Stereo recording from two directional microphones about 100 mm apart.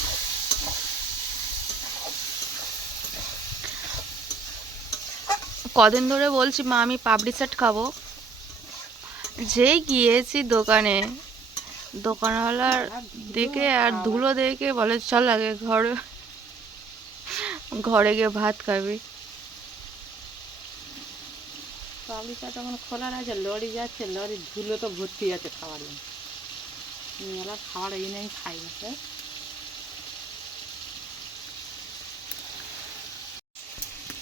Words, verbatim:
কদিন ধরে বলছি মা আমি পাপড়ি চাট খাবো, যেই গিয়েছি দোকানে দোকানওয়ালার দেখে আর ধুলো দেখে বলে চল আগে ঘরে ঘরে গিয়ে ভাত খাবি। পাপড়ি চাট এখন খোলা আছে, লরি যাচ্ছে, লরি ধুলো তো ভর্তি আছে খাওয়ার জন্য, মেলা খাওয়ার এই নেই খাই না।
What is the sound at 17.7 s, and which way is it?
Speech, 25° right (ahead or behind).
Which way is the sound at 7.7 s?
25° right (ahead or behind).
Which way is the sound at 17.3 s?
10° right (ahead or behind).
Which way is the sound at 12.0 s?
25° right (ahead or behind).